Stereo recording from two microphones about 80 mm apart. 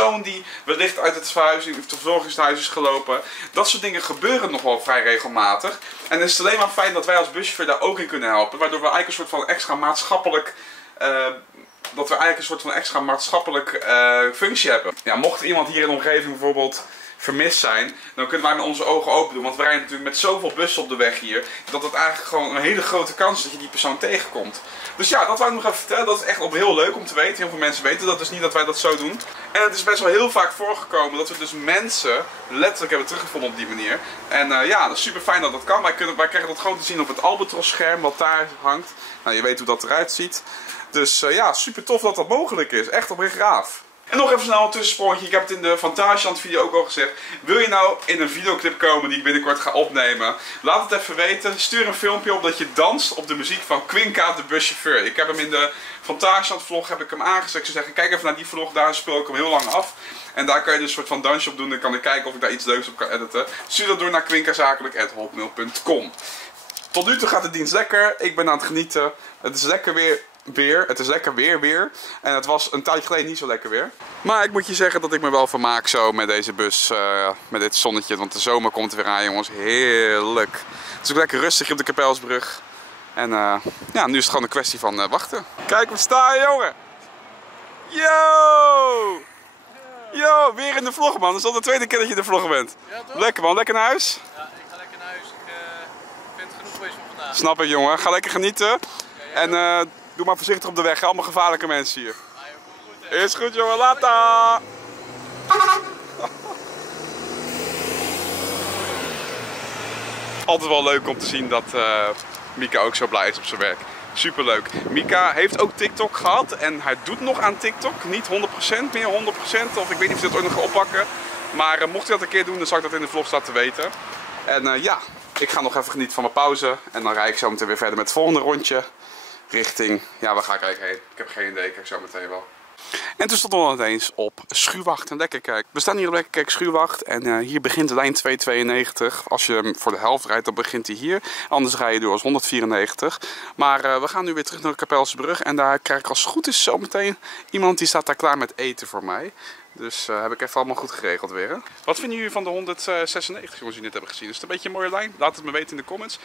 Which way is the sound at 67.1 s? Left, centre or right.
Right.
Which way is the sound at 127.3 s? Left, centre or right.
Right.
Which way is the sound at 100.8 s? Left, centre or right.
Right.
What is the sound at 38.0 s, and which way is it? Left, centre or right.
Speech, left.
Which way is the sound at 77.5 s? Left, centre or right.
Centre.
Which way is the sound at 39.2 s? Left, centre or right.
Right.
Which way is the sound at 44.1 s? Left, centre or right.
Centre.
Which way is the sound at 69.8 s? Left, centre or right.
Right.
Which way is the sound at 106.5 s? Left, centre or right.
Left.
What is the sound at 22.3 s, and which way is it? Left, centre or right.
Speech, centre.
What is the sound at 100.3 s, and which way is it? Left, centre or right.
Speech, right.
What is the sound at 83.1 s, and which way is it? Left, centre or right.
Speech, right.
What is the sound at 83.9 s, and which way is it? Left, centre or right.
Speech, centre.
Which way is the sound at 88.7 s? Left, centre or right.
Right.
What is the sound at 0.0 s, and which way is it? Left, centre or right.
Speech, centre.